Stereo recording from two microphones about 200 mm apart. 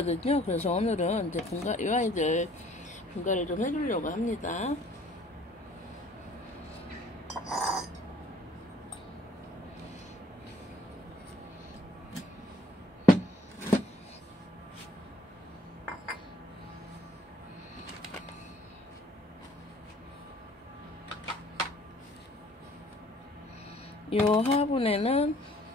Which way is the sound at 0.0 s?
30° left (ahead or behind).